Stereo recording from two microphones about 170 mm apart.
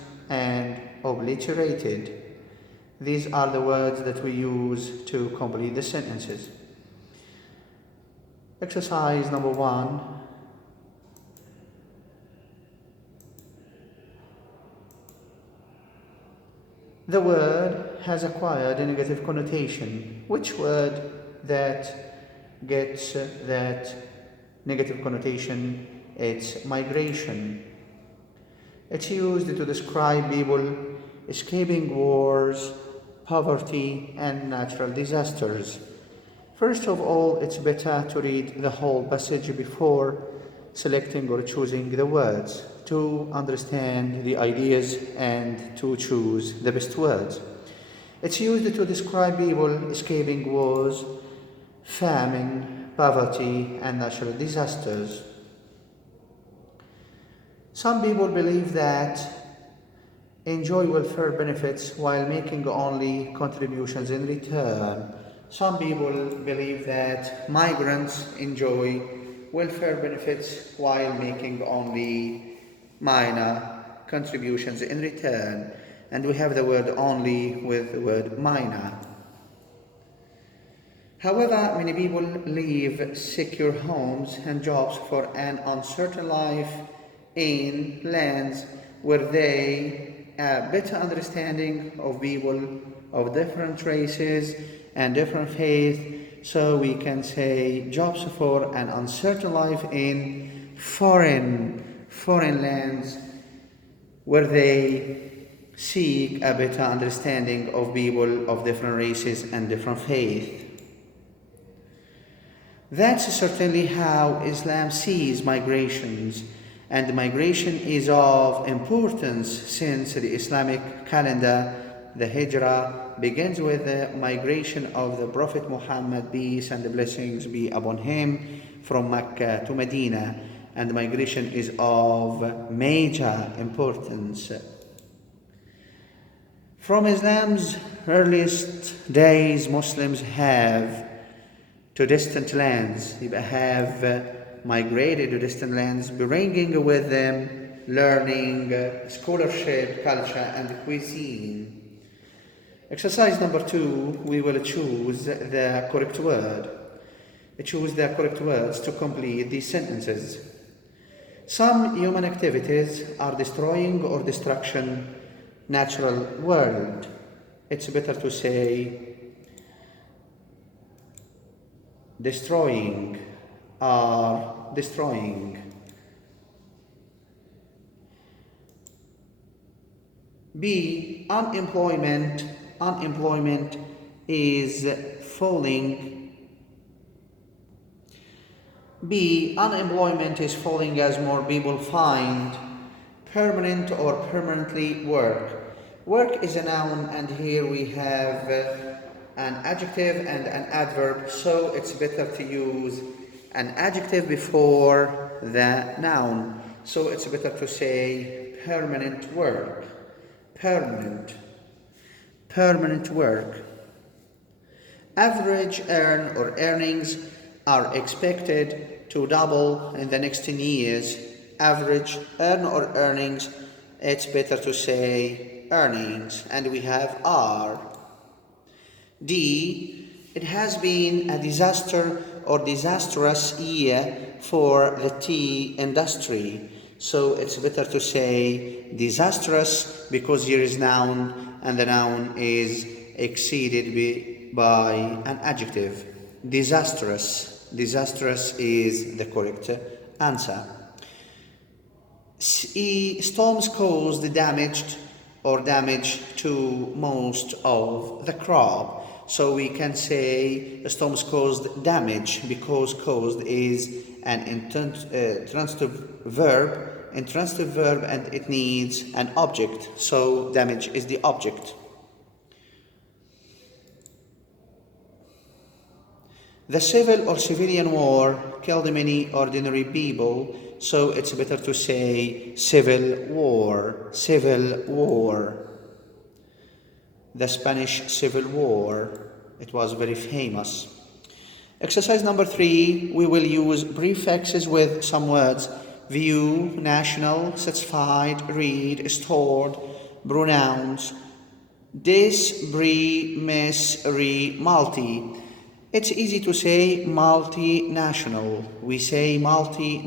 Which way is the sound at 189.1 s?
30° left (ahead or behind).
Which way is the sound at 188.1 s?
40° left (ahead or behind).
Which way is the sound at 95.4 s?
45° left (ahead or behind).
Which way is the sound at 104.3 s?
55° left (ahead or behind).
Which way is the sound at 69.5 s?
65° left (ahead or behind).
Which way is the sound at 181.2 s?
45° left (ahead or behind).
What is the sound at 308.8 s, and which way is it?
Speech, 50° left (ahead or behind).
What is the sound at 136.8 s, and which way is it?
A man's voice, 45° left (ahead or behind).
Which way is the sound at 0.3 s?
25° left (ahead or behind).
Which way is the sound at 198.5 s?
65° left (ahead or behind).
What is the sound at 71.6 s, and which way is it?
A man's voice, 60° left (ahead or behind).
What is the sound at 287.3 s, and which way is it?
Mantra, 40° left (ahead or behind).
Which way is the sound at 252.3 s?
45° left (ahead or behind).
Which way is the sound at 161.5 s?
50° left (ahead or behind).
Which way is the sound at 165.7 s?
35° left (ahead or behind).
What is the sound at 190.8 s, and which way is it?
A man's voice, 35° left (ahead or behind).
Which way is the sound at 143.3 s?
55° left (ahead or behind).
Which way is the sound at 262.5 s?
45° left (ahead or behind).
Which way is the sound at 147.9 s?
60° left (ahead or behind).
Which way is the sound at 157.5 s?
50° left (ahead or behind).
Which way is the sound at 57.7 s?
25° left (ahead or behind).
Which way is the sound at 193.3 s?
45° left (ahead or behind).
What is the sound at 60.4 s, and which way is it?
A man's voice, 25° left (ahead or behind).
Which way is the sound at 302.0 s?
40° left (ahead or behind).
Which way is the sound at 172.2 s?
50° left (ahead or behind).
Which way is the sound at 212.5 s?
60° left (ahead or behind).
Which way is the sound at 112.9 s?
45° left (ahead or behind).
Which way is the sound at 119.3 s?
50° left (ahead or behind).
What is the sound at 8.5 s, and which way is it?
A man's voice, 25° left (ahead or behind).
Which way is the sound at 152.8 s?
50° left (ahead or behind).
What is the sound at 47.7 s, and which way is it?
A man's voice, 25° left (ahead or behind).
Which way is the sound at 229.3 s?
50° left (ahead or behind).